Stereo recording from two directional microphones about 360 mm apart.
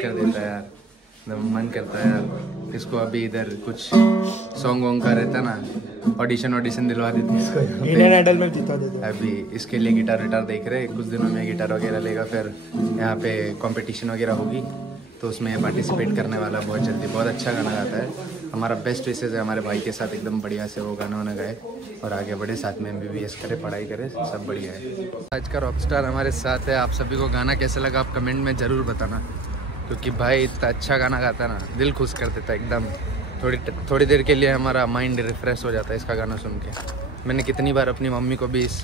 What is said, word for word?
कर देता है यार, मन करता है यार इसको अभी इधर कुछ सॉन्ग वॉन्ग का रहता ना, ऑडिशन ऑडिशन दिलवा देते इसको, इंडियन आइडल में जिता देते। अभी इसके लिए गिटार विटार देख रहे, कुछ दिनों में गिटार वगैरह लेगा, फिर यहाँ पे कंपटीशन वगैरह होगी तो उसमें पार्टिसिपेट करने वाला बहुत जल्दी। बहुत अच्छा गाना गाता है, हमारा बेस्ट विशेष है हमारे भाई के साथ, एकदम बढ़िया से वो गाना वाना गाए और आगे बढ़े, साथ में एम बी बी एस करे, पढ़ाई करे, सब बढ़िया है। आज का रॉकस्टार हमारे साथ है। आप सभी को गाना कैसा लगा आप कमेंट में ज़रूर बताना, क्योंकि भाई इतना अच्छा गाना गाता है ना, दिल खुश कर देता है एकदम। थोड़ी थोड़ी देर के लिए हमारा माइंड रिफ्रेश हो जाता है इसका गाना सुन के। मैंने कितनी बार अपनी मम्मी को भी इस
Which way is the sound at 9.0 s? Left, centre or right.
Centre.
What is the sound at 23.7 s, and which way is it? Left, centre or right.
Speech, centre.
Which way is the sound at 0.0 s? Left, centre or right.
Centre.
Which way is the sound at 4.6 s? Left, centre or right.
Centre.